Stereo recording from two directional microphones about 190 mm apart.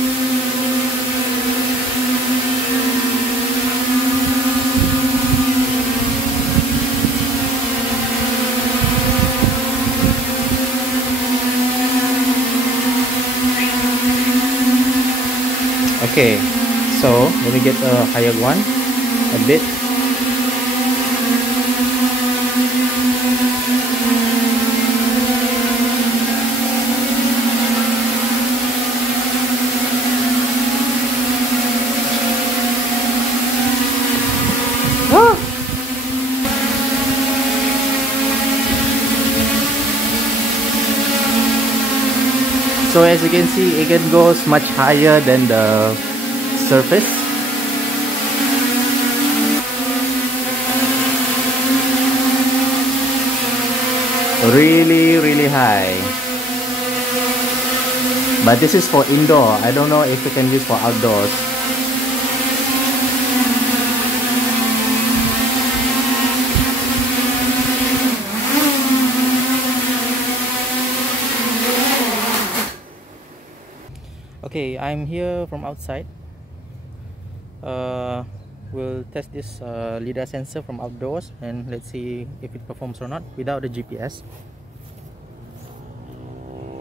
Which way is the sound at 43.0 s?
5° right (ahead or behind).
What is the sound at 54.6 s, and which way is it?
Music, 10° left (ahead or behind).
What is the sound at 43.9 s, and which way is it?
Speech, 5° right (ahead or behind).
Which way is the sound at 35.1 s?
10° left (ahead or behind).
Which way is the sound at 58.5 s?
20° left (ahead or behind).